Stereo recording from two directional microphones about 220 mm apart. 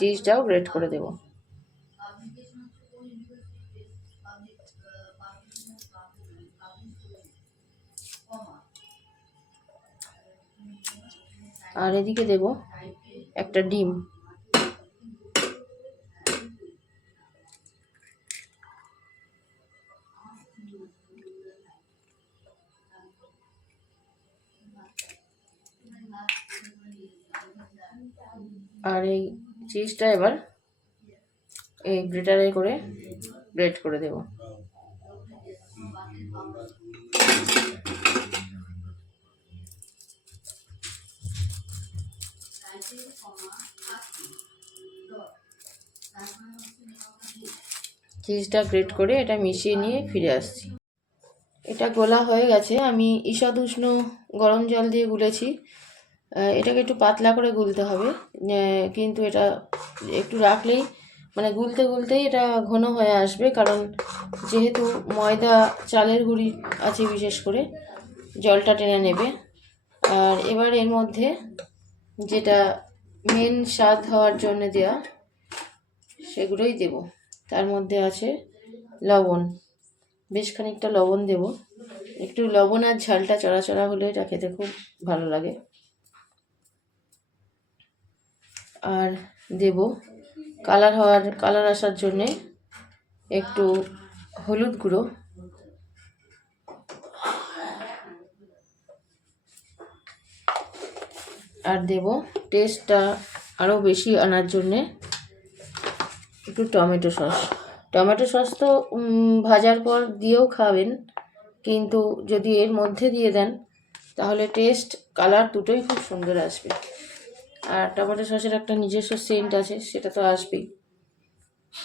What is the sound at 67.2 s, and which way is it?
Speech, 30° left (ahead or behind).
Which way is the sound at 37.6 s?
Centre (ahead or behind).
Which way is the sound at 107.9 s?
15° left (ahead or behind).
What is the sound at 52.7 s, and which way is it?
Speech, 30° left (ahead or behind).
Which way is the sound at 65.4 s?
10° left (ahead or behind).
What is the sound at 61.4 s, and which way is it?
Speech, centre (ahead or behind).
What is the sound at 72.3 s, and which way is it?
Speech, 35° left (ahead or behind).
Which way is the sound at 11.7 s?
15° left (ahead or behind).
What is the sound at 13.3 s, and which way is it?
Speech, centre (ahead or behind).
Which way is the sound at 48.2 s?
Centre (ahead or behind).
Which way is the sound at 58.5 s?
35° left (ahead or behind).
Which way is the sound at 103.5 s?
25° left (ahead or behind).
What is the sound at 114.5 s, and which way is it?
Speech, 30° left (ahead or behind).